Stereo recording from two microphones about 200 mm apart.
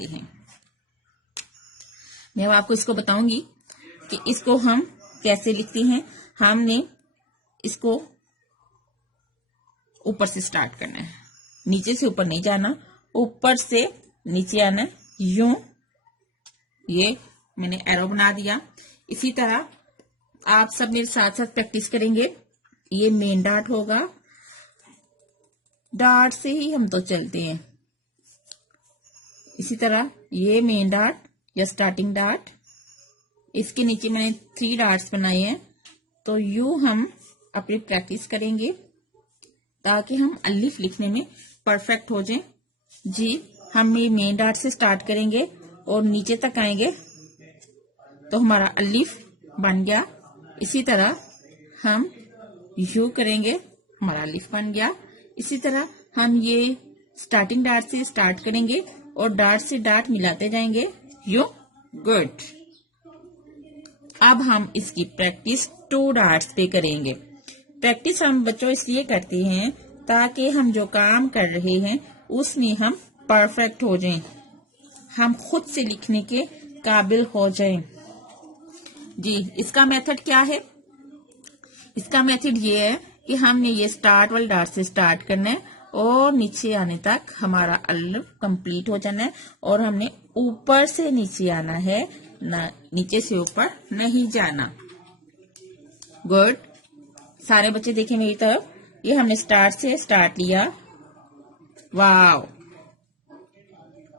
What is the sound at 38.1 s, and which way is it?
A woman's voice, 40° left (ahead or behind).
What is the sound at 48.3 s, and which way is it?
A woman's voice, 35° left (ahead or behind).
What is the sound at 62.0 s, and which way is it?
Speech, 45° left (ahead or behind).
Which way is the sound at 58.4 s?
35° left (ahead or behind).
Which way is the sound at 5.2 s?
35° left (ahead or behind).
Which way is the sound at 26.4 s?
35° left (ahead or behind).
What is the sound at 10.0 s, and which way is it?
Speech, 40° left (ahead or behind).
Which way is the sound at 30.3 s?
35° left (ahead or behind).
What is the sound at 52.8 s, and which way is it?
A woman's voice, 35° left (ahead or behind).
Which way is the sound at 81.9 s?
40° left (ahead or behind).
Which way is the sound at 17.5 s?
50° left (ahead or behind).